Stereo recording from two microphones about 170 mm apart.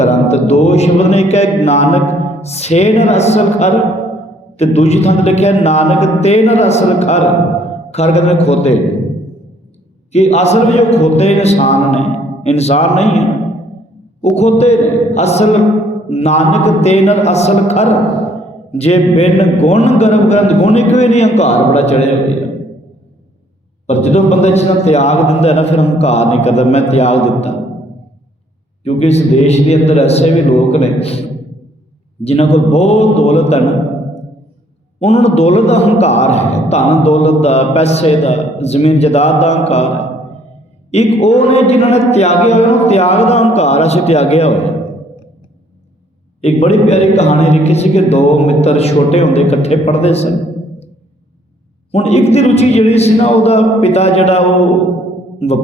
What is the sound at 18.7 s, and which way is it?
A man's voice, 35° left (ahead or behind).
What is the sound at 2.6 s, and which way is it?
A man's voice, 40° left (ahead or behind).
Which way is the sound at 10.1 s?
40° left (ahead or behind).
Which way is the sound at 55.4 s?
40° left (ahead or behind).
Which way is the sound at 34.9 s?
35° left (ahead or behind).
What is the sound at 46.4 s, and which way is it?
A man's voice, 40° left (ahead or behind).